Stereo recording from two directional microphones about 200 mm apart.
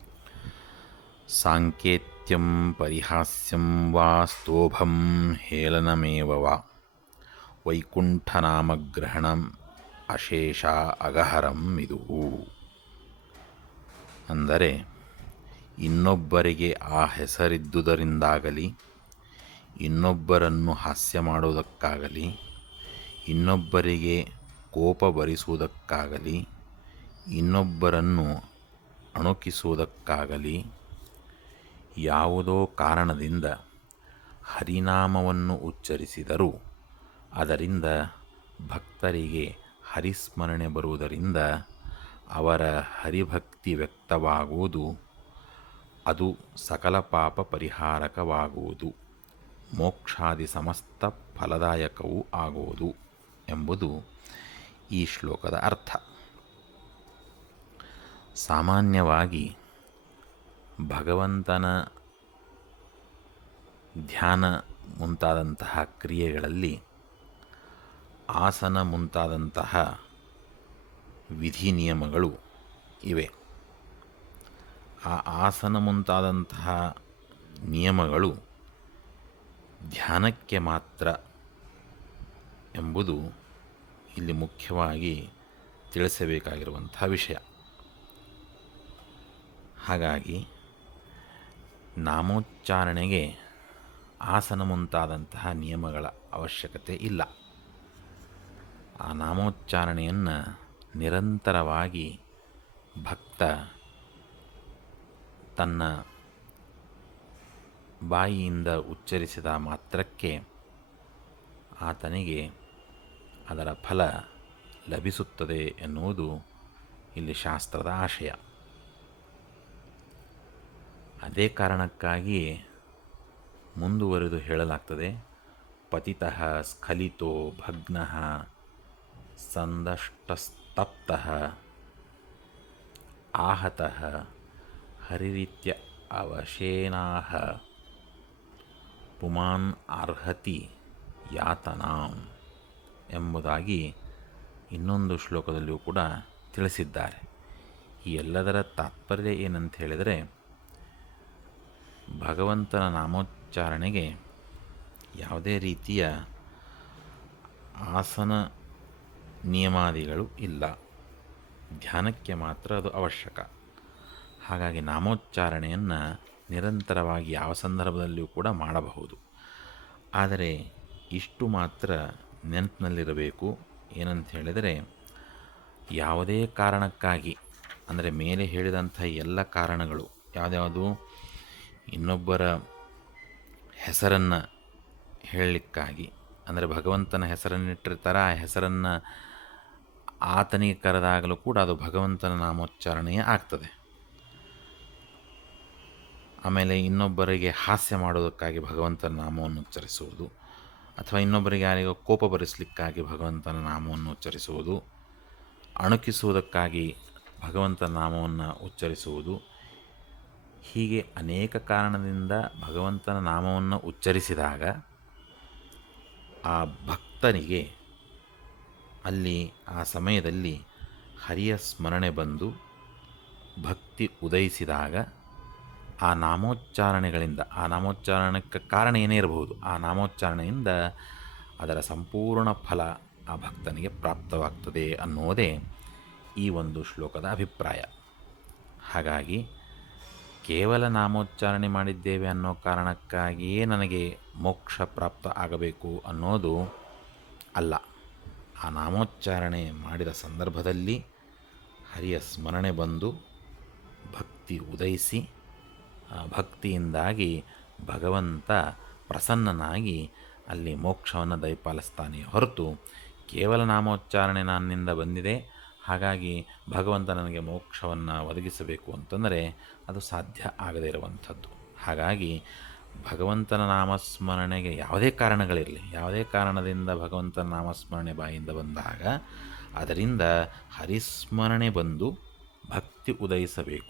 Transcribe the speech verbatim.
సాంకేత్యం పరిహాస్యం వా స్తోభం హేళనమేవ వా వైకుంఠనామగ్రహణం అశేష అగహరం విదుః. ಅಂದರೆ ಇನ್ನೊಬ್ಬರಿಗೆ ಆ ಹೆಸರಿದ್ದುದರಿಂದಾಗಲಿ, ಇನ್ನೊಬ್ಬರನ್ನು ಹಾಸ್ಯ ಮಾಡುವುದಕ್ಕಾಗಲಿ, ಇನ್ನೊಬ್ಬರಿಗೆ ಕೋಪ ಭರಿಸುವುದಕ್ಕಾಗಲಿ, ಇನ್ನೊಬ್ಬರನ್ನು ಅಣುಕಿಸುವುದಕ್ಕಾಗಲಿ ಯಾವುದೋ ಕಾರಣದಿಂದ ಹರಿನಾಮವನ್ನು ಉಚ್ಚರಿಸಿದರೂ ಅದರಿಂದ ಭಕ್ತರಿಗೆ ಹರಿಸ್ಮರಣೆ ಬರುವುದರಿಂದ ಅವರ ಹರಿಭಕ್ತಿ ವ್ಯಕ್ತವಾಗುವುದು, ಅದು ಸಕಲ ಪಾಪ ಪರಿಹಾರಕವಾಗುವುದು, ಮೋಕ್ಷಾದಿ ಸಮಸ್ತ ಫಲದಾಯಕವೂ ಆಗುವುದು ಎಂಬುದು ಈ ಶ್ಲೋಕದ ಅರ್ಥ. ಸಾಮಾನ್ಯವಾಗಿ ಭಗವಂತನ ಧ್ಯಾನ ಮುಂತಾದಂತಹ ಕ್ರಿಯೆಗಳಲ್ಲಿ ಆಸನ ಮುಂತಾದಂತಹ ವಿಧಿ ನಿಯಮಗಳು ಇವೆ. ಆ ಆಸನ ಮುಂತಾದಂತಹ ನಿಯಮಗಳು ಧ್ಯಾನಕ್ಕೆ ಮಾತ್ರ ಎಂಬುದು ಇಲ್ಲಿ ಮುಖ್ಯವಾಗಿ ತಿಳಿಸಬೇಕಾಗಿರುವಂತಹ ವಿಷಯ. ಹಾಗಾಗಿ ನಾಮೋಚ್ಚಾರಣೆಗೆ ಆಸನ ಮುಂತಾದಂತಹ ನಿಯಮಗಳ ಅವಶ್ಯಕತೆ ಇಲ್ಲ. ಆ ನಾಮೋಚ್ಚಾರಣೆಯನ್ನು ನಿರಂತರವಾಗಿ ಭಕ್ತ ತನ್ನ ಬಾಯಿಯಿಂದ ಉಚ್ಚರಿಸಿದ ಮಾತ್ರಕ್ಕೆ ಆತನಿಗೆ ಅದರ ಫಲ ಲಭಿಸುತ್ತದೆ ಎನ್ನುವುದು ಇಲ್ಲಿ ಶಾಸ್ತ್ರದ ಆಶಯ. ಅದೇ ಕಾರಣಕ್ಕಾಗಿ ಮುಂದುವರೆದು ಹೇಳಲಾಗ್ತದೆ, ಪತಿತಃ ಸ್ಖಲಿತೋ ಭಗ್ನಃ ಸಂದಷ್ಟಸ್ತಪ್ತಃ ಆಹತಃ ಹರಿರಿತ್ಯ ಅವಶೇನಾಹ ಪುಮಾನ್ ಅರ್ಹತಿ ಯಾತನಾಂ ಎಂಬುದಾಗಿ ಇನ್ನೊಂದು ಶ್ಲೋಕದಲ್ಲಿಯೂ ಕೂಡ ತಿಳಿಸಿದ್ದಾರೆ. ಈ ಎಲ್ಲದರ ತಾತ್ಪರ್ಯ ಏನಂತ ಹೇಳಿದರೆ, ಭಗವಂತನ ನಾಮೋಚ್ಚಾರಣೆಗೆ ಯಾವುದೇ ರೀತಿಯ ಆಸನ ನಿಯಮಾದಿಗಳು ಇಲ್ಲ, ಧ್ಯಾನಕ್ಕೆ ಮಾತ್ರ ಅದು ಅವಶ್ಯಕ. ಹಾಗಾಗಿ ನಾಮೋಚ್ಚಾರಣೆಯನ್ನು ನಿರಂತರವಾಗಿ ಯಾವ ಸಂದರ್ಭದಲ್ಲಿಯೂ ಕೂಡ ಮಾಡಬಹುದು. ಆದರೆ ಇಷ್ಟು ಮಾತ್ರ ನೆನಪಿನಲ್ಲಿರಬೇಕು, ಏನಂತ ಹೇಳಿದರೆ ಯಾವುದೇ ಕಾರಣಕ್ಕಾಗಿ, ಅಂದರೆ ಮೇಲೆ ಹೇಳಿದಂಥ ಎಲ್ಲ ಕಾರಣಗಳು ಯಾವುದ್ಯಾವುದು, ಇನ್ನೊಬ್ಬರ ಹೆಸರನ್ನು ಹೇಳಲಿಕ್ಕಾಗಿ, ಅಂದರೆ ಭಗವಂತನ ಹೆಸರನ್ನಿಟ್ಟಿರ್ತಾರೆ, ಆ ಹೆಸರನ್ನು ಆತನಿಗೆ ಕರೆದಾಗಲೂ ಕೂಡ ಅದು ಭಗವಂತನ ನಾಮೋಚ್ಚಾರಣೆಯೇ ಆಗ್ತದೆ. ಆಮೇಲೆ ಇನ್ನೊಬ್ಬರಿಗೆ ಹಾಸ್ಯ ಮಾಡೋದಕ್ಕಾಗಿ ಭಗವಂತನ ನಾಮವನ್ನು ಉಚ್ಚರಿಸುವುದು, ಅಥವಾ ಇನ್ನೊಬ್ಬರಿಗೆ ಯಾರಿಗೋ ಕೋಪ ಭರಿಸಲಿಕ್ಕಾಗಿ ಭಗವಂತನ ನಾಮವನ್ನು ಉಚ್ಚರಿಸುವುದು, ಅಣುಕಿಸುವುದಕ್ಕಾಗಿ ಭಗವಂತನ ನಾಮವನ್ನು ಉಚ್ಚರಿಸುವುದು, ಹೀಗೆ ಅನೇಕ ಕಾರಣದಿಂದ ಭಗವಂತನ ನಾಮವನ್ನು ಉಚ್ಚರಿಸಿದಾಗ ಆ ಭಕ್ತನಿಗೆ ಅಲ್ಲಿ ಆ ಸಮಯದಲ್ಲಿ ಹರಿಯ ಸ್ಮರಣೆ ಬಂದು ಭಕ್ತಿ ಉದಯಿಸಿದಾಗ ಆ ನಾಮೋಚ್ಚಾರಣೆಗಳಿಂದ, ಆ ನಾಮೋಚ್ಚಾರಣಕ್ಕೆ ಕಾರಣ ಏನೇ ಇರಬಹುದು, ಆ ನಾಮೋಚ್ಚಾರಣೆಯಿಂದ ಅದರ ಸಂಪೂರ್ಣ ಫಲ ಆ ಭಕ್ತನಿಗೆ ಪ್ರಾಪ್ತವಾಗ್ತದೆ ಅನ್ನೋದೇ ಈ ಒಂದು ಶ್ಲೋಕದ ಅಭಿಪ್ರಾಯ. ಹಾಗಾಗಿ ಕೇವಲ ನಾಮೋಚ್ಚಾರಣೆ ಮಾಡಿದ್ದೇವೆ ಅನ್ನೋ ಕಾರಣಕ್ಕಾಗಿಯೇ ನನಗೆ ಮೋಕ್ಷ ಪ್ರಾಪ್ತ ಆಗಬೇಕು ಅನ್ನೋದು ಅಲ್ಲ. ಆ ನಾಮೋಚ್ಚಾರಣೆ ಮಾಡಿದ ಸಂದರ್ಭದಲ್ಲಿ ಹರಿಯ ಸ್ಮರಣೆ ಬಂದು ಭಕ್ತಿ ಉದಯಿಸಿ ಆ ಭಕ್ತಿಯಿಂದಾಗಿ ಭಗವಂತ ಪ್ರಸನ್ನನಾಗಿ ಅಲ್ಲಿ ಮೋಕ್ಷವನ್ನು ದಯಪಾಲಿಸ್ತಾನೆ ಹೊರತು ಕೇವಲ ನಾಮೋಚ್ಚಾರಣೆ ನನ್ನಿಂದ ಬಂದಿದೆ ಹಾಗಾಗಿ ಭಗವಂತ ನನಗೆ ಮೋಕ್ಷವನ್ನು ಒದಗಿಸಬೇಕು ಅಂತಂದರೆ ಅದು ಸಾಧ್ಯ ಆಗದೇ ಇರುವಂಥದ್ದು. ಹಾಗಾಗಿ ಭಗವಂತನ ನಾಮಸ್ಮರಣೆಗೆ ಯಾವುದೇ ಕಾರಣಗಳಿರಲಿ, ಯಾವುದೇ ಕಾರಣದಿಂದ ಭಗವಂತನ ನಾಮಸ್ಮರಣೆ ಬಾಯಿಂದ ಬಂದಾಗ ಅದರಿಂದ ಹರಿಸ್ಮರಣೆ ಬಂದು ಭಕ್ತಿ ಉದಯಿಸಬೇಕು.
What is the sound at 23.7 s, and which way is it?
Speech, 40° right (ahead or behind).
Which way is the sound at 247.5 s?
35° right (ahead or behind).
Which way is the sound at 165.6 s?
35° right (ahead or behind).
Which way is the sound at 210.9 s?
35° right (ahead or behind).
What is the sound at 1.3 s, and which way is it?
Speech, 40° right (ahead or behind).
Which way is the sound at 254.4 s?
40° right (ahead or behind).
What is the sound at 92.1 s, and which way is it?
Speech, 40° right (ahead or behind).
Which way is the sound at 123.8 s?
40° right (ahead or behind).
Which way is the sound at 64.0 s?
40° right (ahead or behind).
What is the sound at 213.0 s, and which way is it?
A man's voice, 40° right (ahead or behind).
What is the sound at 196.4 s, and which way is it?
Speech, 40° right (ahead or behind).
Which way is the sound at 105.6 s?
35° right (ahead or behind).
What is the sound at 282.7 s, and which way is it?
Speech, 25° right (ahead or behind).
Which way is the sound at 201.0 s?
45° right (ahead or behind).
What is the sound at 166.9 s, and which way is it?
Speech, 35° right (ahead or behind).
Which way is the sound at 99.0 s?
30° right (ahead or behind).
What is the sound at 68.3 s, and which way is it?
Speech, 45° right (ahead or behind).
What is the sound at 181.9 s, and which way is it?
Speech, 40° right (ahead or behind).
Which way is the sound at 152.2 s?
40° right (ahead or behind).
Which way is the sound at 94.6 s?
35° right (ahead or behind).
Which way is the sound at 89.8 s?
40° right (ahead or behind).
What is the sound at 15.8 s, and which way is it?
Speech, 45° right (ahead or behind).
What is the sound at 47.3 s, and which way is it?
Speech, 40° right (ahead or behind).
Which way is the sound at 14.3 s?
40° right (ahead or behind).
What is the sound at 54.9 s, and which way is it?
Speech, 40° right (ahead or behind).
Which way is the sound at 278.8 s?
45° right (ahead or behind).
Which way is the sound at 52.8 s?
55° right (ahead or behind).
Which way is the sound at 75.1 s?
45° right (ahead or behind).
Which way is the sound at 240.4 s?
35° right (ahead or behind).